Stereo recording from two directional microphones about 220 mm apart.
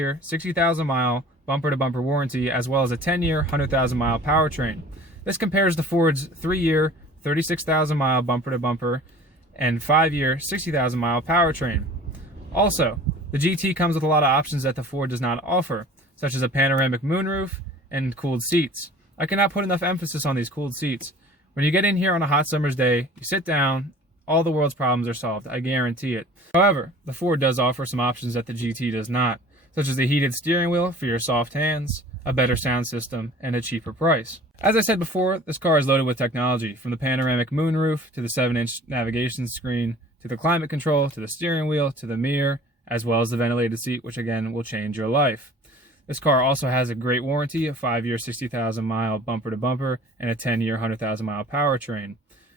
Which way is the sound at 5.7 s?
5° right (ahead or behind).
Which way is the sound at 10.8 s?
40° left (ahead or behind).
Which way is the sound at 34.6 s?
5° right (ahead or behind).